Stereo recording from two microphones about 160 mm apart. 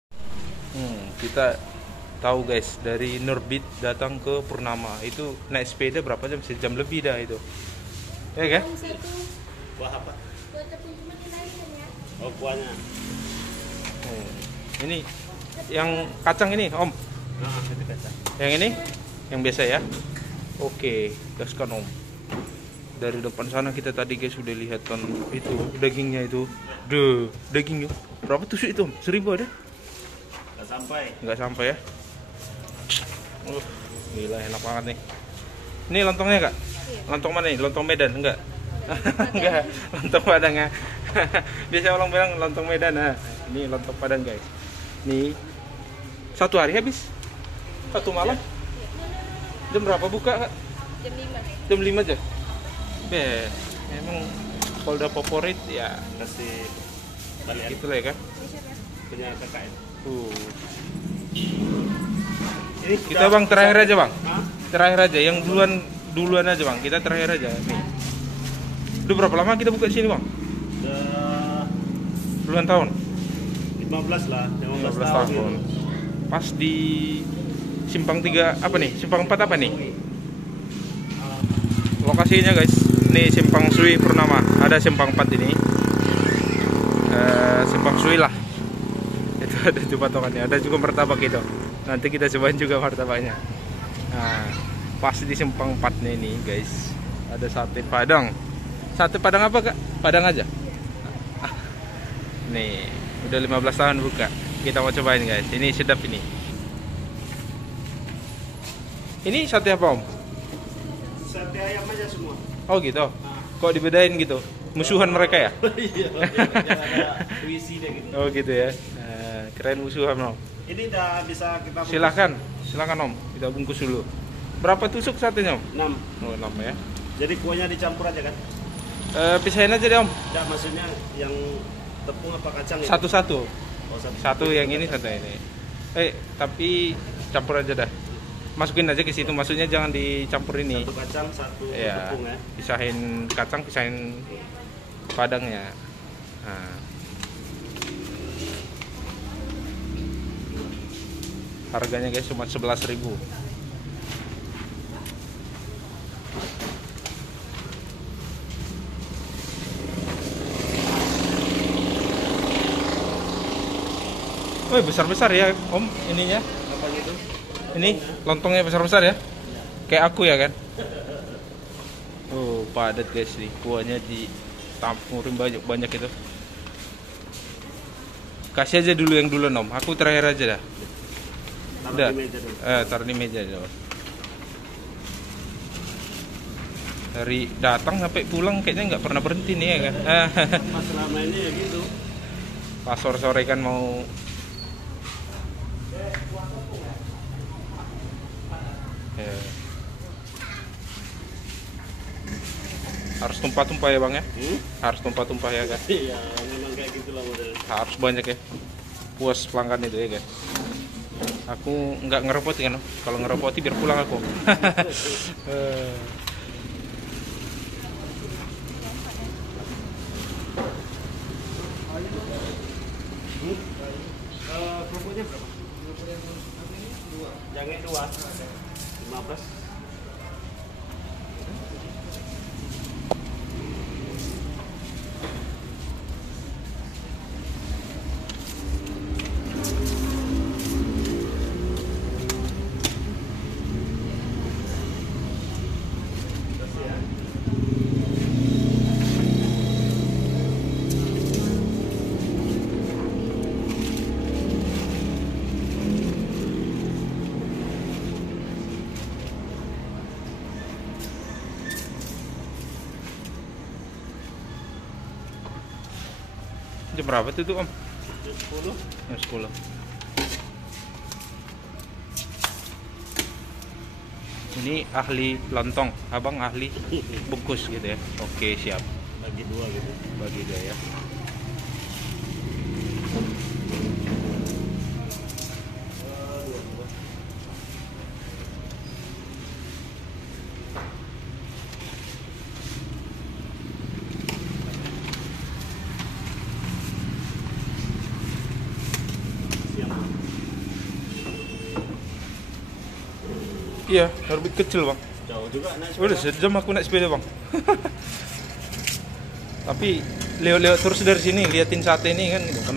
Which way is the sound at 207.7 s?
10° right (ahead or behind).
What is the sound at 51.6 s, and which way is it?
Speech, 10° left (ahead or behind).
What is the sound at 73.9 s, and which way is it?
Speech, 80° left.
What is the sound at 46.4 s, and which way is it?
A man's voice, 5° left (ahead or behind).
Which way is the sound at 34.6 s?
5° left (ahead or behind).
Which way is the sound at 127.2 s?
85° left.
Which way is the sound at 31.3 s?
10° left (ahead or behind).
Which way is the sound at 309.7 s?
5° right (ahead or behind).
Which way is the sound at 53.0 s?
Centre (ahead or behind).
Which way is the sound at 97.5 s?
20° left (ahead or behind).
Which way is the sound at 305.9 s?
Centre (ahead or behind).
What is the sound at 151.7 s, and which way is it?
Speech, 10° left (ahead or behind).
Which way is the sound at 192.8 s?
10° right (ahead or behind).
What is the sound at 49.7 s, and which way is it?
Speech, 15° left (ahead or behind).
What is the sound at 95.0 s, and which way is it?
Speech, 5° left (ahead or behind).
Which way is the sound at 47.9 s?
15° left (ahead or behind).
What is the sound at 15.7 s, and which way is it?
Speech, 5° left (ahead or behind).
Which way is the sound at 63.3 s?
Centre (ahead or behind).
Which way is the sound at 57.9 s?
Centre (ahead or behind).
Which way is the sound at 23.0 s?
5° left (ahead or behind).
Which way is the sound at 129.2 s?
10° left (ahead or behind).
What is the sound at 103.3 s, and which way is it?
Speech, 5° left (ahead or behind).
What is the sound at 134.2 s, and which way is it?
Speech, 10° left (ahead or behind).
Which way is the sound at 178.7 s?
5° right (ahead or behind).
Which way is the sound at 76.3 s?
5° left (ahead or behind).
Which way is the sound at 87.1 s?
10° left (ahead or behind).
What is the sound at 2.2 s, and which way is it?
Speech, 5° left (ahead or behind).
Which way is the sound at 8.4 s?
5° left (ahead or behind).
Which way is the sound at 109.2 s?
Centre (ahead or behind).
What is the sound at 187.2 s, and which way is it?
Speech, centre (ahead or behind).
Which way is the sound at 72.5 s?
5° left (ahead or behind).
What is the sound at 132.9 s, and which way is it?
A man's voice, 15° left (ahead or behind).